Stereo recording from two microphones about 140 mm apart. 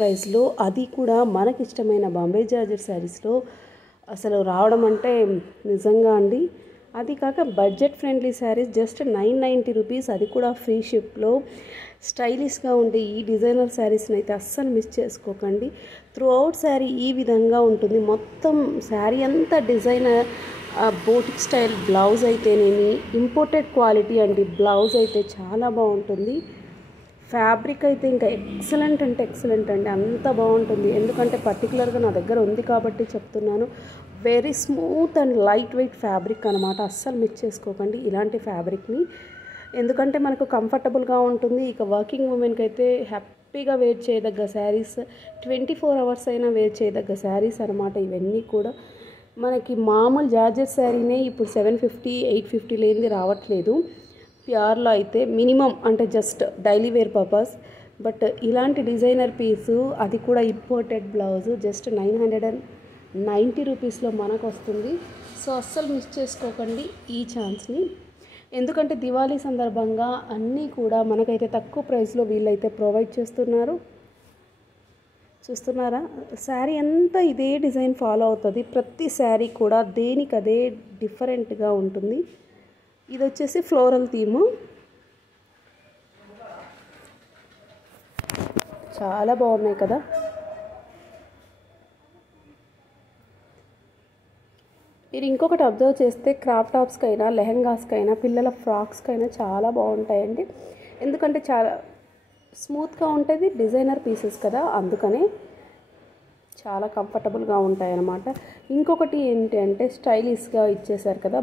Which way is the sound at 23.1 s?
20° left (ahead or behind).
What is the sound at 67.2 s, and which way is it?
A woman's voice, 25° left (ahead or behind).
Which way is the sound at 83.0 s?
20° left (ahead or behind).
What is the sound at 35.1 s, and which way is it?
Speech, 25° left (ahead or behind).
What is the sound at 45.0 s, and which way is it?
A woman's voice, 10° left (ahead or behind).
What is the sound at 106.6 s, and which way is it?
A woman's voice, 25° left (ahead or behind).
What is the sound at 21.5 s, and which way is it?
A woman's voice, 20° left (ahead or behind).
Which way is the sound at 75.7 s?
20° left (ahead or behind).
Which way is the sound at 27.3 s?
25° left (ahead or behind).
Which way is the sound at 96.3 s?
25° left (ahead or behind).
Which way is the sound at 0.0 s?
20° left (ahead or behind).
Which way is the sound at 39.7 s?
20° left (ahead or behind).